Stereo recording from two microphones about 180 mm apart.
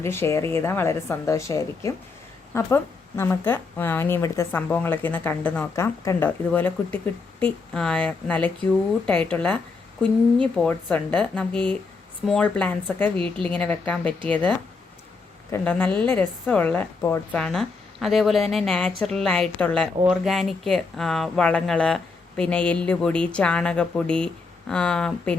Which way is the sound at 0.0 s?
15° left (ahead or behind).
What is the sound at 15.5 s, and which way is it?
A woman's voice, 10° left (ahead or behind).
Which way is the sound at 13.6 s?
5° left (ahead or behind).